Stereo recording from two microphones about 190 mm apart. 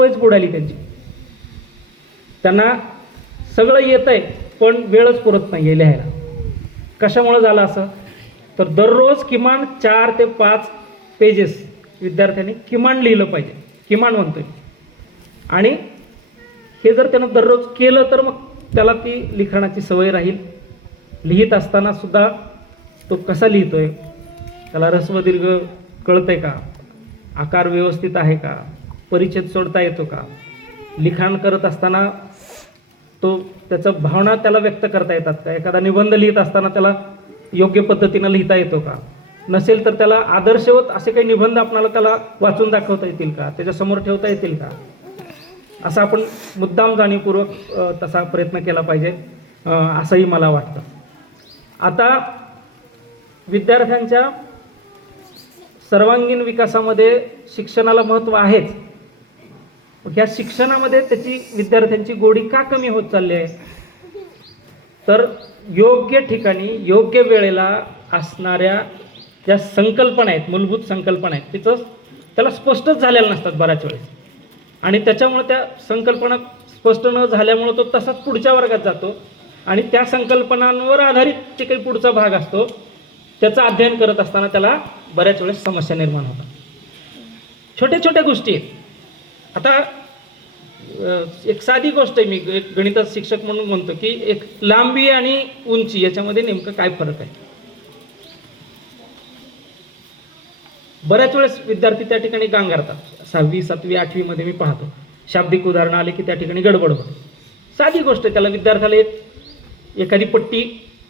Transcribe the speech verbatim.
वेळच बुडाली त्यांची. त्यांना सगळं येत आहे पण वेळच पुरत नाही आहे लिहायला. कशामुळे झालं असं? तर दररोज किमान चार ते पाच पेजेस विद्यार्थ्यांनी किमान लिहिलं पाहिजे, किमान म्हणतोय. आणि हे जर त्यानं दररोज केलं तर मग त्याला ती लिखाणाची सवय राहील. लिहित असताना सुद्धा तो कसा लिहितोय, त्याला ऱ्हस्व दीर्घ कळतंय का, आकार व्यवस्थित आहे का, परिच्छेद सोडता येतो का, लिखाण करत असताना तो त्याचं भावना त्याला व्यक्त करता येतात का, एखादा निबंध लिहित असताना त्याला योग्य पद्धतीनं लिहिता येतो का, नसेल तर त्याला आदर्शवत असे काही निबंध आपल्याला त्याला वाचून दाखवता येतील का, त्याच्यासमोर ठेवता येतील का, असा आपण मुद्दाम जाणीवपूर्वक तसा प्रयत्न केला पाहिजे असंही मला वाटतं. आता विद्यार्थ्यांच्या सर्वांगीण विकासामध्ये शिक्षणाला महत्त्व आहेच. ह्या शिक्षणामध्ये त्याची विद्यार्थ्यांची गोडी का कमी होत चालली आहे? तर योग्य ठिकाणी योग्य वेळेला असणाऱ्या ज्या संकल्पना आहेत, मूलभूत संकल्पना आहेत, तिचं त्याला स्पष्टच झालेल्या नसतात बऱ्याच वेळेस. आणि त्याच्यामुळे त्या संकल्पना स्पष्ट न झाल्यामुळं तो तसाच पुढच्या वर्गात जातो आणि त्या संकल्पनांवर आधारित जे काही पुढचा भाग असतो त्याचं अध्ययन करत असताना त्याला बऱ्याच वेळेस समस्या निर्माण होतात. छोट्या छोट्या गोष्टी आहेत. आता एक साधी गोष्ट आहे, मी एक गणितात शिक्षक म्हणून म्हणतो की एक लांबी आणि उंची याच्यामध्ये नेमकं काय फरक आहे. बऱ्याच वेळेस विद्यार्थी त्या ठिकाणी गांगारतात. सहावी सातवी आठवी मध्ये मी पाहतो शाब्दिक उदाहरणं आले की त्या ठिकाणी गडबड होते. साधी गोष्ट आहे, त्याला विद्यार्थ्याला एक एखादी पट्टी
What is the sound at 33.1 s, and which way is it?
Speech, 60° right (ahead or behind).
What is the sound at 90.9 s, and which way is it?
A man's voice, 55° right (ahead or behind).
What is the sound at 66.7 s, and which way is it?
A man's voice, 60° right (ahead or behind).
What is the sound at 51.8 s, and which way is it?
A man's voice, 65° right (ahead or behind).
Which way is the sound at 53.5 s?
65° right (ahead or behind).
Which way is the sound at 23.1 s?
65° right (ahead or behind).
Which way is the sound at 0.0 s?
60° right (ahead or behind).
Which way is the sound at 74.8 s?
55° right (ahead or behind).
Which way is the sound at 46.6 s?
60° right (ahead or behind).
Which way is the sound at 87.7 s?
50° right (ahead or behind).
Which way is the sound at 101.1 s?
60° right (ahead or behind).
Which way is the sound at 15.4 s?
60° right (ahead or behind).